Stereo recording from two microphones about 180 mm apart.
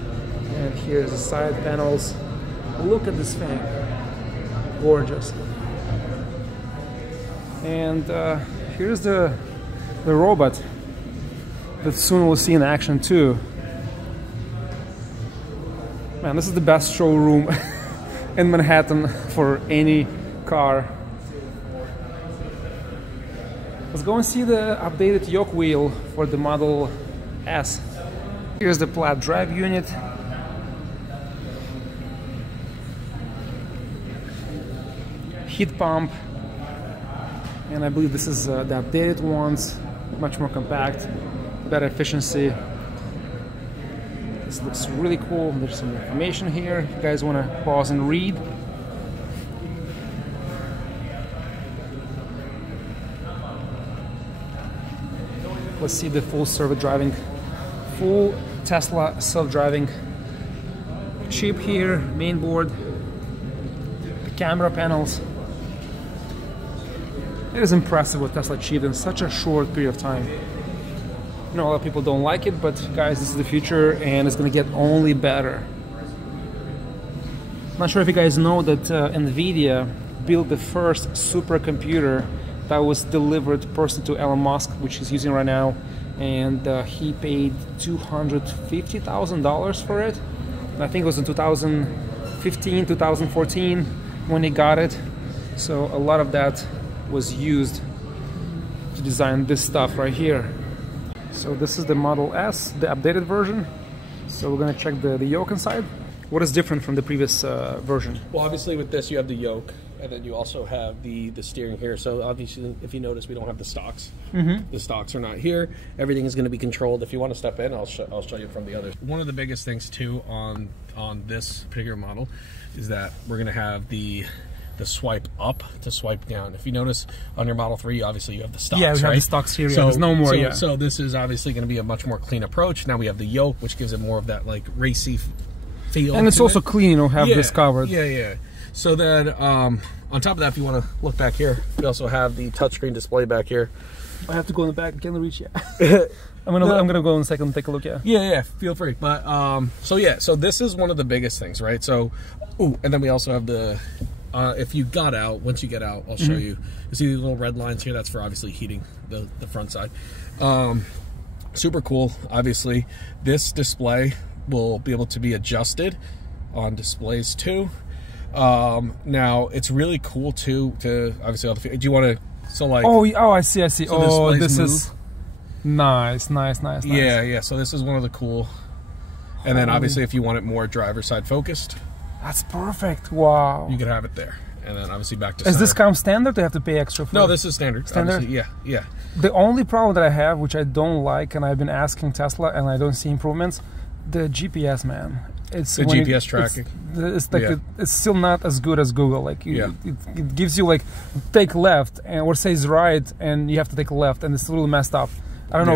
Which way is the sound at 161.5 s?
50° left (ahead or behind).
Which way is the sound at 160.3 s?
65° left (ahead or behind).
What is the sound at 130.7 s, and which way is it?
Speech, 40° left (ahead or behind).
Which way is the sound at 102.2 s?
15° right (ahead or behind).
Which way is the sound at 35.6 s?
Centre (ahead or behind).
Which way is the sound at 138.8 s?
75° left (ahead or behind).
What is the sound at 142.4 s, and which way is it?
Speech, 15° right (ahead or behind).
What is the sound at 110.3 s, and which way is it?
Speech, 45° right (ahead or behind).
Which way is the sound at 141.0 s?
60° left (ahead or behind).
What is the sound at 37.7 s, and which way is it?
Speech, 15° right (ahead or behind).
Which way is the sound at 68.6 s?
Centre (ahead or behind).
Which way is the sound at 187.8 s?
Centre (ahead or behind).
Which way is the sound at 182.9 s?
10° right (ahead or behind).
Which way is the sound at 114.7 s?
55° right (ahead or behind).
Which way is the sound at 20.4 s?
15° right (ahead or behind).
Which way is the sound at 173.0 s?
10° right (ahead or behind).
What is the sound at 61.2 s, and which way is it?
Speech, centre (ahead or behind).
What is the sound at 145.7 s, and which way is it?
A man's voice, 10° left (ahead or behind).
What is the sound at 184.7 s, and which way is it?
Speech, 70° left (ahead or behind).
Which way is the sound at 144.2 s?
25° right (ahead or behind).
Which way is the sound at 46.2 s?
Centre (ahead or behind).